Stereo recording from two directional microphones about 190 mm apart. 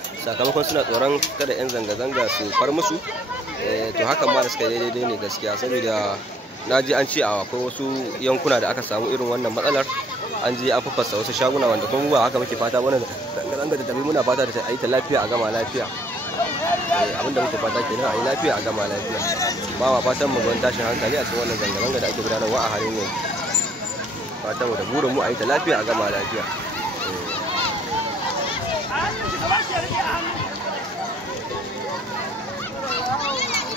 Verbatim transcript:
sakamakon suna tsoron kada 'yan zanga-zanga su far musu. To hakan ma da suka daidai ne gaskiya, saboda na ji an ce a akwai wasu yankuna da aka samu irin wannan matsalar, an je an fafasa wasu shaguna wanda kuma ba haka muke fata wannan zanga-zanga da tabi muna fata da ta yi ta lafiya a gama lafiya. Abinda muke fata kenan a yi lafiya a gama lafiya, ba ma fatan mu ga tashin hankali a cikin wannan zanga-zanga da ake gudanarwa a halin yanzu. Fatan mu da burin mu a yi ta lafiya a gama lafiya.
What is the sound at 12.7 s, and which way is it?
Speech, 15° right (ahead or behind).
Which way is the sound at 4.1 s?
5° right (ahead or behind).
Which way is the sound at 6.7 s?
5° left (ahead or behind).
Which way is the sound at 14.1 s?
15° right (ahead or behind).